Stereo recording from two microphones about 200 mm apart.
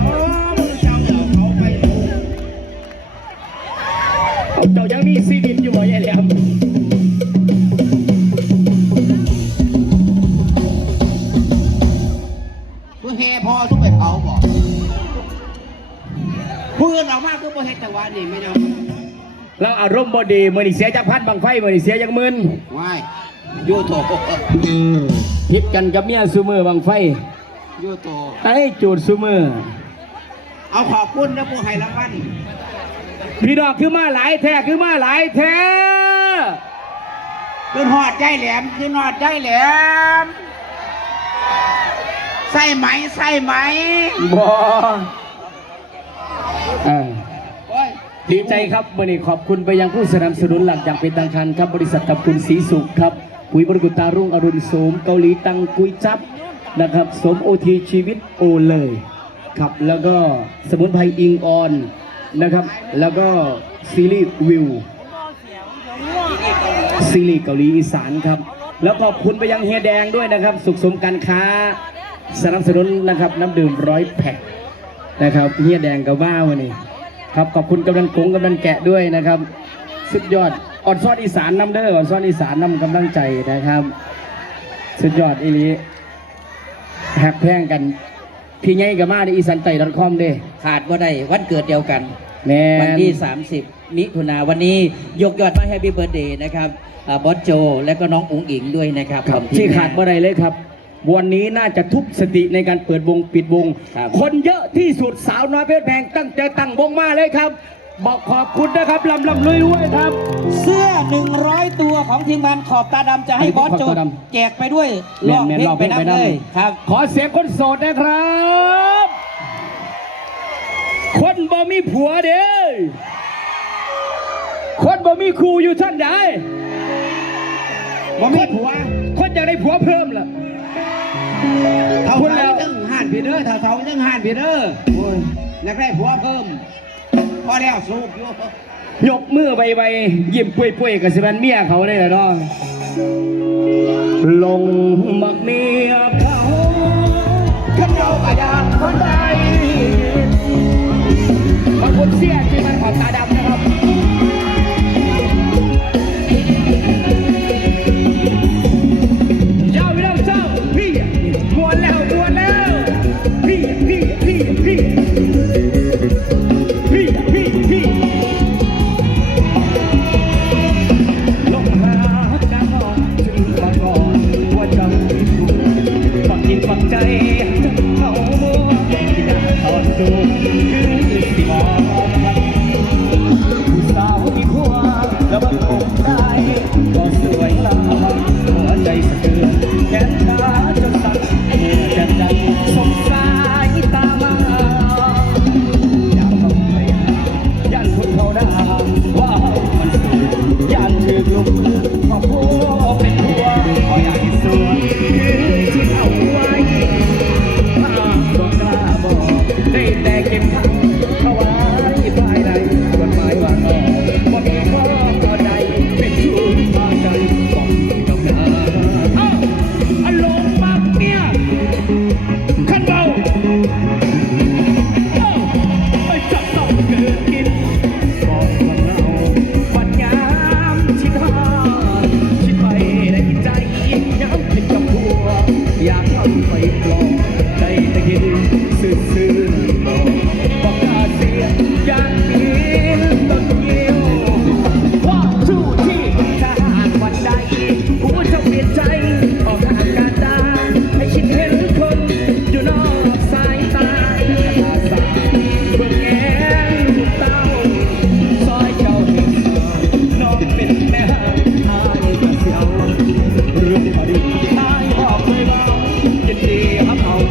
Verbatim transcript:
เจ้ายังมีชีวิตอยู่บ่ยายแหลมเพื่อแห่พอทุกไปเผาบ่เพื่อนออกมาคือบ่เฮ็ดแต่ว่านี่ไม่เอาเราอารมณ์บ่ดีมื้อนี้เสียจักพันบังไฟมื้อนี้เสียจักหมื่นว้ายยูโตผิดกันกับเมียซุมื้อบังไฟยูโตไอ้จูดซุมื้อเอาขอบคุณนะผู้ให้รางวัลพี่น้องคือมาหลายแท้คือมาหลายแท้คือหอดใจแหลมคือหอดใจแหลมใส่ไหมใส่ไหมบ่ดีใจครับวันนี้ขอบคุณไปยังผู้สนับสนุนหลักอย่างเป็นทางการครับบริษัทกับคุณศรีสุขครับปุ๋ยบริกุตารุ่งอรุณโสมเกาหลีตังกุยจับนะครับสมโอทีชีวิตโอเลยครับแล้วก็สมุนไพรอิงออนนะครับแล้วก็ซีรีส์วิวซีรีส์เกาหลีอีสานครับแล้วขอบคุณไปยังเฮียแดงด้วยนะครับสุขสมการค้าสนับสนุนนะครับน้ำดื่มร้อยแพ็คนะครับเฮียแดงกับว่าวันนี้ครับขอบคุณกำลังกงกำลังแกะด้วยนะครับสุดยอดอดซอดอีสานน้ำเด้ออดซอดอีสานน้ำกำลังใจนะครับสุดยอดอีหลีหักแพงกันพี่ไงกับมาในอีสานไต่ ดอท คอม เด้ขาดว่าได้วันเกิดเดียวกันวันที่สามสิบมิถุนายนวันนี้ยกยอดมาแฮปปี้เบิร์ธเดย์นะครับบอสโจและก็น้องอุ๋งอิงด้วยนะครับที่ขาดว่าได้เลยครับวันนี้น่าจะทุบสติในการเปิดวงปิดวงคนเยอะที่สุดสาวน้อยเพชรแพงตั้งใจตั้งวงมาเลยครับบอกขอบคุณนะครับลำลำลุยด้วยครับเสื้อหนึ่งร้อยตัวของทีมงานขอบตาดำจะให้บอสโจแจกไปด้วยลองเพลงไปน้ำเลยครับขอเสียงคนโสดนะครับคนบ่มีผัวเด้อคนบ่มีครูอยู่ท่านใดบ่มีผัวคนจะได้ผัวเพิ่มล่ะเท่าเท่าจังห่านพี่เด้อเท่าเท่าจังห่านพี่เด้ออยากได้ผัวเพิ่มพอแล้วสูบยกมือใบใบยิ้มป่วยป่วยกับสิบันเมียเขาได้แล้วเนาะลงมักเมียเขาขันเรากระยางคนใดบางคนเสียที่มันขอบตาดำนะครับเจ้าพี่น้องเจ้าพี่มวนแล้วมวนแล้วพี่พี่พี่พี่พี่พี่พี่ลงหาการมองจึงมาก่อนว่าจำไม่ถูกฝักจิตฝักใจเขาโม่ที่น่าตอนดูคือสิมองผู้สาวที่หัวแล้วมันคงได้ก็สวยลาหัวใจสะเทือนแขนขาจนสั่นเมื่อจะใจสงสายตามาอย่าเข้าไปยันคนเขาด่าว่ามันสูงยันถึงลุกพอพูดเป็นหัวพอใหญ่สวยคือที่เอาไว้ถ้าบอกกล้าบอกได้แต่เก็บทั้งเขาไว้ภายในกฎหมายว่าต่อว่ามีข้อต่อใดเป็นชู้พาใจบอกกับหน้าอารมณ์มักเมียขันเบาไปจับต้องเกิดกินบอกกับเราปัญญามชิดหาชิดไปในใจย้ำผิดกับหัวอยากทำไปปลอมใจตะกินซื่อๆบอกบอกกาเสียอยากกินต้นเยี่ยวว่าชู้ที่ถ้าหากวันใดหัวจะเปลี่ยนใจออกห่างกันได้ให้คิดเห็นคนอยู่นอกสายตาตาสาเบื้องแง่ลูกเต้าซอยเจ้าเห็นน้องเป็นแม่หายกระเสียวเรื่องพอดีหายบอกเลยว่ายินดีครับเอา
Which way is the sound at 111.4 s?
25° right (ahead or behind).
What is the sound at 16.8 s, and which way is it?
Music, 30° right (ahead or behind).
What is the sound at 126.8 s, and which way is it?
Music, 45° right (ahead or behind).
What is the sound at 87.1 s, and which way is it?
A man's voice, 50° right (ahead or behind).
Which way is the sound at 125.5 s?
45° right (ahead or behind).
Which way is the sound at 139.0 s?
40° right (ahead or behind).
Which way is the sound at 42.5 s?
10° left (ahead or behind).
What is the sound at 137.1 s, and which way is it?
Music, 35° right (ahead or behind).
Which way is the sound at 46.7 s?
35° right (ahead or behind).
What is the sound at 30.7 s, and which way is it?
A man's voice, 40° right (ahead or behind).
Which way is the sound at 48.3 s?
45° right (ahead or behind).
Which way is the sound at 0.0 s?
40° right (ahead or behind).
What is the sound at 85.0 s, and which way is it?
A man's voice, 50° right (ahead or behind).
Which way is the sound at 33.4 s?
35° right (ahead or behind).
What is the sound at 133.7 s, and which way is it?
A man's voice, 40° right (ahead or behind).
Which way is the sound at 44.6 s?
10° right (ahead or behind).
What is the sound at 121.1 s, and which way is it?
Speech, 45° right (ahead or behind).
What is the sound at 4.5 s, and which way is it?
Music, 40° right (ahead or behind).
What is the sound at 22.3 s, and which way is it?
A man's voice, 30° right (ahead or behind).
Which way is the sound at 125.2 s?
25° right (ahead or behind).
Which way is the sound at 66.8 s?
35° right (ahead or behind).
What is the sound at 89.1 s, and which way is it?
A man's voice, 50° right (ahead or behind).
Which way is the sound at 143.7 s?
40° right (ahead or behind).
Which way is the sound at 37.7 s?
40° right (ahead or behind).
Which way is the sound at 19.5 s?
40° right (ahead or behind).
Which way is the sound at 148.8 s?
Centre (ahead or behind).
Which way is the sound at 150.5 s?
35° right (ahead or behind).